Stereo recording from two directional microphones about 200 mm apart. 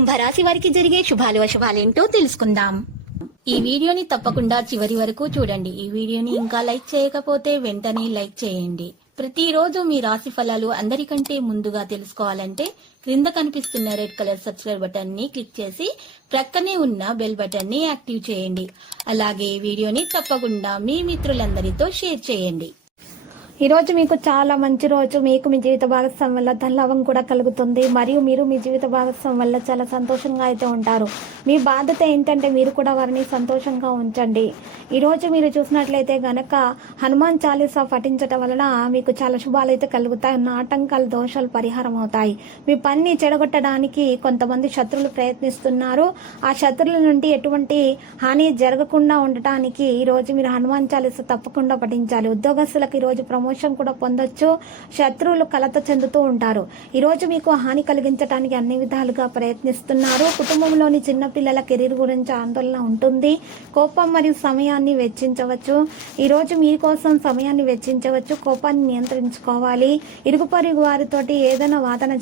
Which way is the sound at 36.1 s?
40° right (ahead or behind).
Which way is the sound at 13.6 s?
Centre (ahead or behind).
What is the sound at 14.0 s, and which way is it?
A woman's voice, 25° right (ahead or behind).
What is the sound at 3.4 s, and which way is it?
A woman's voice, 25° right (ahead or behind).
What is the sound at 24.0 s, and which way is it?
A woman's voice, 35° right (ahead or behind).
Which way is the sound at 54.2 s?
45° right (ahead or behind).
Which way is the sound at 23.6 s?
20° right (ahead or behind).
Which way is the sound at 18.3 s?
30° right (ahead or behind).